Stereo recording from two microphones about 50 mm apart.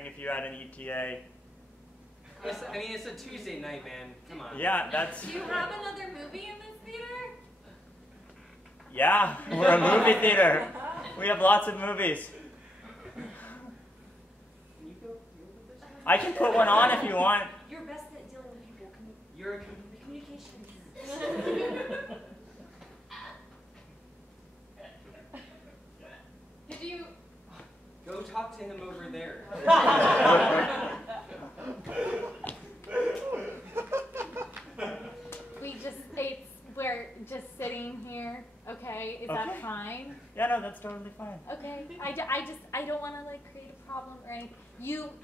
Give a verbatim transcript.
if you had an E T A. It's, I mean, it's a Tuesday night, man. Come on. Yeah, that's... Do you have another movie in this theater? Yeah, we're a movie theater. We have lots of movies. Can you go deal with this? I can put one on if you want. You're best at dealing with people. You're a communication. Did you... Go talk to him over there. We just, it's, we're just sitting here, okay? Is okay. that fine? Yeah, no, that's totally fine. Okay, I, I just, I don't want to like create a problem or anything. You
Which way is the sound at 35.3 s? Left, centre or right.
Left.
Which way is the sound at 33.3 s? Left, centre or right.
Right.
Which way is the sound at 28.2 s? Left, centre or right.
Centre.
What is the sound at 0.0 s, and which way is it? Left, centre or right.
Speech, left.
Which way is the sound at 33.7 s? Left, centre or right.
Right.